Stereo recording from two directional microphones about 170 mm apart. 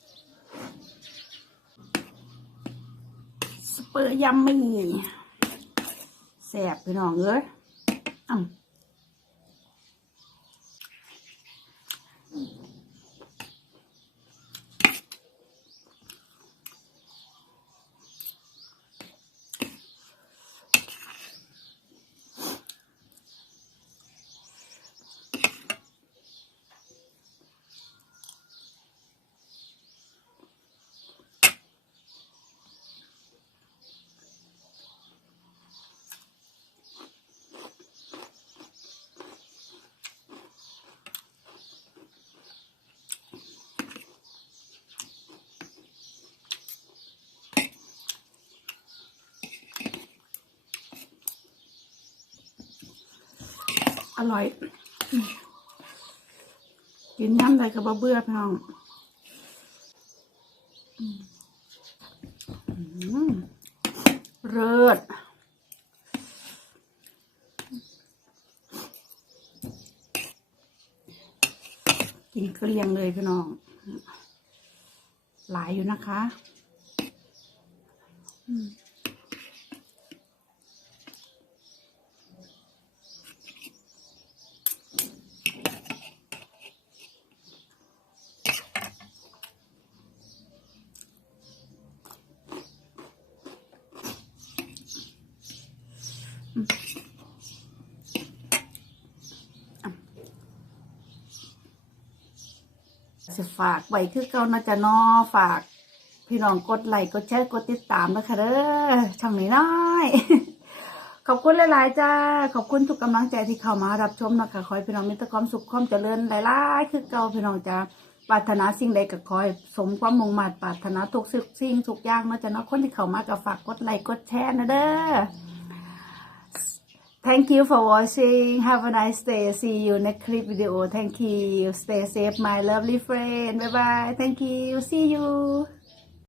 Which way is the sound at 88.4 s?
10° left (ahead or behind).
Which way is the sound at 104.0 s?
15° right (ahead or behind).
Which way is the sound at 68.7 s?
15° right (ahead or behind).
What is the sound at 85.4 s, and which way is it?
Cutlery, 10° left (ahead or behind).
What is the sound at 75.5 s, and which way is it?
Speech, 10° right (ahead or behind).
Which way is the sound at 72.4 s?
10° right (ahead or behind).